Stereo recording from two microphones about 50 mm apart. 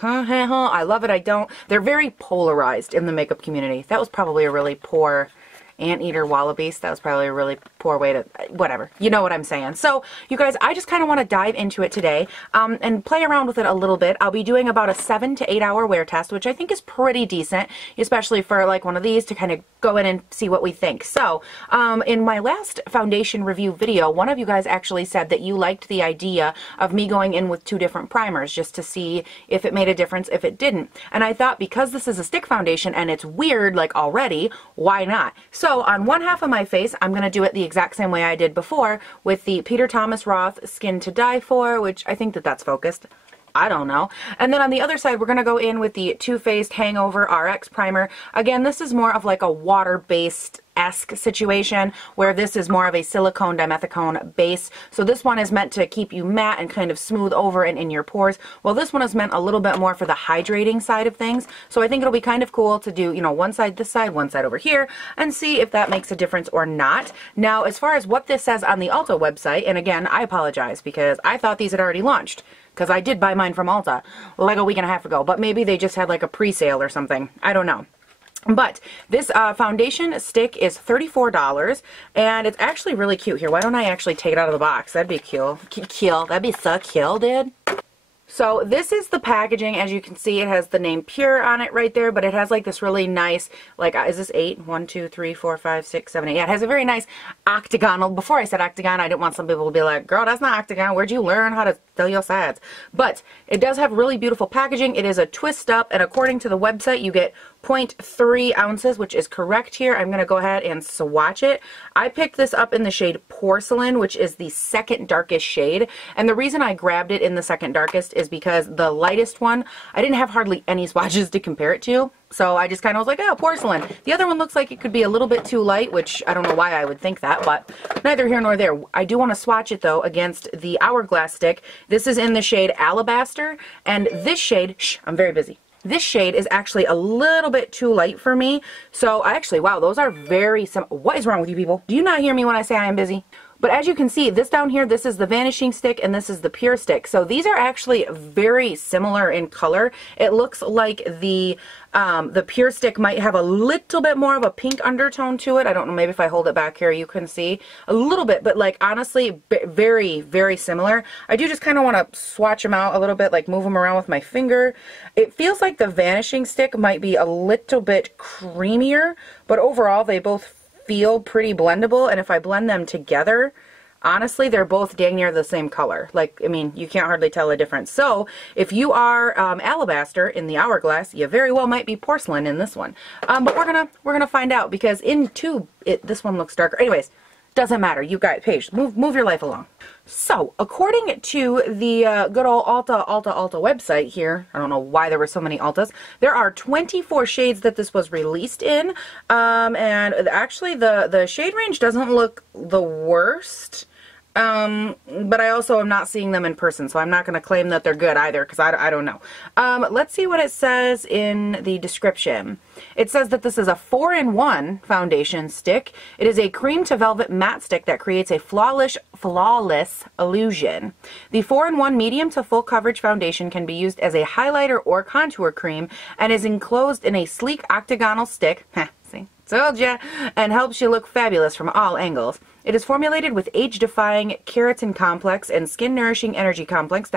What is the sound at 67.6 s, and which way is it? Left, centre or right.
Speech, centre.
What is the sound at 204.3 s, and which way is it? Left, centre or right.
Speech, centre.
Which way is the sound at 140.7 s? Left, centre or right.
Centre.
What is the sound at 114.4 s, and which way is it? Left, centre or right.
A woman's voice, centre.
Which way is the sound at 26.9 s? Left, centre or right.
Centre.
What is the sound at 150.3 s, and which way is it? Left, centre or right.
A woman's voice, centre.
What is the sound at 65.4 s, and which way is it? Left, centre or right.
Speech, left.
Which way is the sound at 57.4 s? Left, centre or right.
Centre.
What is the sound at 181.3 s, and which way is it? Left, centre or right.
Speech, centre.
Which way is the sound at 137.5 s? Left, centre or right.
Left.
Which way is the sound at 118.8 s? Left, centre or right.
Centre.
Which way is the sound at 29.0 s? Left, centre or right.
Centre.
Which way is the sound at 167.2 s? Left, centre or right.
Left.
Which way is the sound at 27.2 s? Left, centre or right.
Centre.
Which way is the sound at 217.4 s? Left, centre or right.
Centre.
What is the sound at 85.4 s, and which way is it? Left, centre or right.
Speech, centre.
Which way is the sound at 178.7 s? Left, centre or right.
Left.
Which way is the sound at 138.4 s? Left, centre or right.
Centre.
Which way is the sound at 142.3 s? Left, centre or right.
Centre.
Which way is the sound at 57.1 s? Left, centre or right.
Left.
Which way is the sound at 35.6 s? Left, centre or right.
Centre.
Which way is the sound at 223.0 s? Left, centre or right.
Centre.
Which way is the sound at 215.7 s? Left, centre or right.
Left.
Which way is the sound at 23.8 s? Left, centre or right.
Centre.